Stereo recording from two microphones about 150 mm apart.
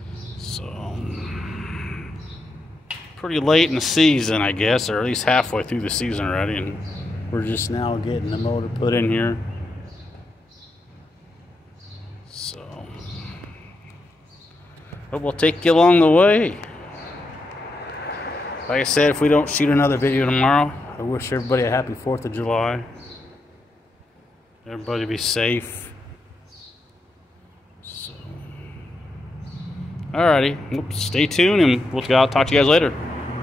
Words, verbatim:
So, pretty late in the season, I guess, or at least halfway through the season already, and we're just now getting the motor put in here. So, but we'll take you along the way. Like I said, if we don't shoot another video tomorrow, I wish everybody a happy fourth of July. Everybody be safe. So, alrighty, stay tuned, and we'll talk to you guys later.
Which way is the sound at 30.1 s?
5° left (ahead or behind).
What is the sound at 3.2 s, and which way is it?
A man's voice, centre (ahead or behind).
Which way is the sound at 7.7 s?
35° left (ahead or behind).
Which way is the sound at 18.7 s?
5° left (ahead or behind).